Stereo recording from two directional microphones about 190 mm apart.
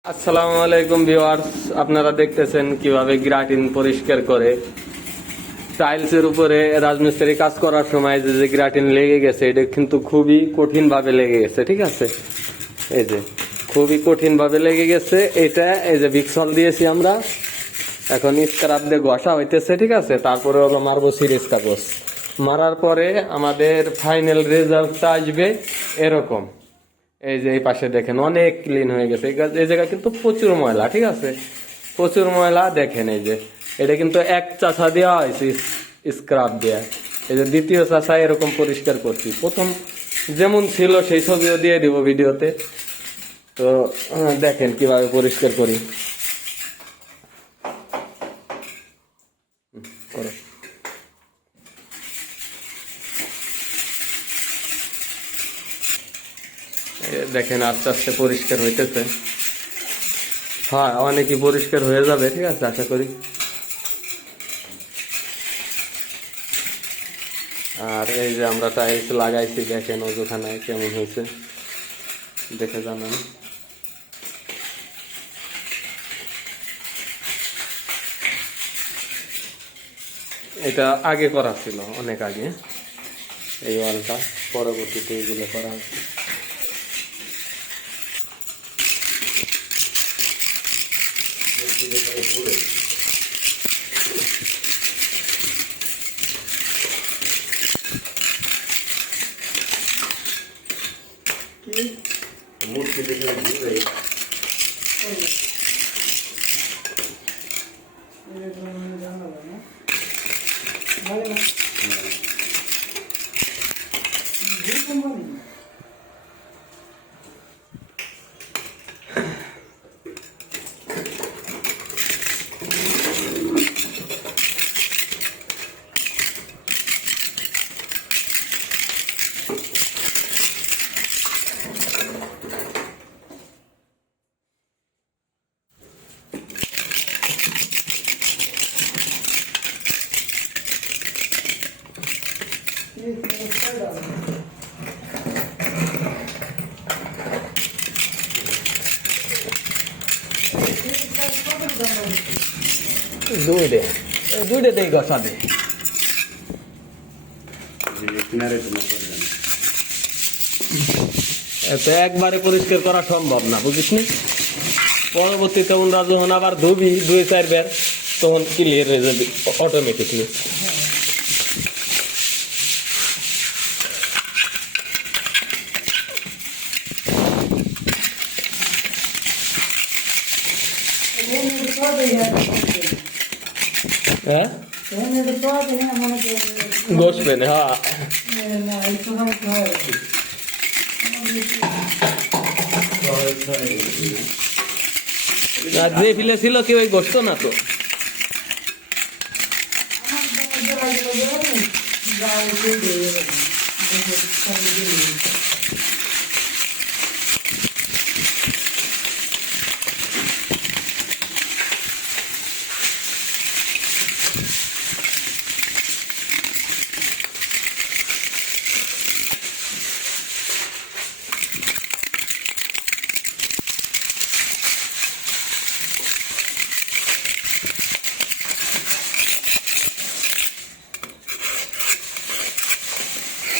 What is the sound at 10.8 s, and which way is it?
Speech, centre (ahead or behind).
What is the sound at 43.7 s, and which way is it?
Speech, 5° left (ahead or behind).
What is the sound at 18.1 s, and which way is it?
Speech, 5° left (ahead or behind).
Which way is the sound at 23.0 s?
Centre (ahead or behind).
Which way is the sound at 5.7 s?
Centre (ahead or behind).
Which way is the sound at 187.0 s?
30° left (ahead or behind).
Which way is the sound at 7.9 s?
Centre (ahead or behind).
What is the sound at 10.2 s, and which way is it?
Speech, 10° right (ahead or behind).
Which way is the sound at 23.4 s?
Centre (ahead or behind).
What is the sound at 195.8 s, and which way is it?
A man's voice, 35° left (ahead or behind).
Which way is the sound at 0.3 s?
Centre (ahead or behind).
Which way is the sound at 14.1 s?
Centre (ahead or behind).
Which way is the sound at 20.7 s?
25° left (ahead or behind).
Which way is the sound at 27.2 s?
Centre (ahead or behind).